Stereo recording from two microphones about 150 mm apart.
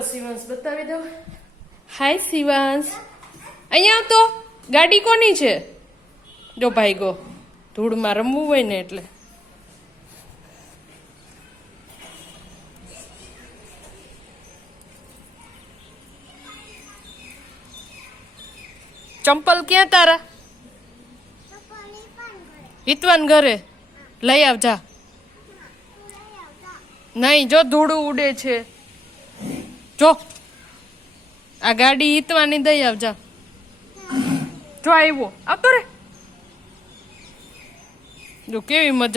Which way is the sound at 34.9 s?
10° right (ahead or behind).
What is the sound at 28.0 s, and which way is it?
Speech, 20° right (ahead or behind).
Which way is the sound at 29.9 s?
Centre (ahead or behind).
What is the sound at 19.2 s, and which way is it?
Speech, 10° right (ahead or behind).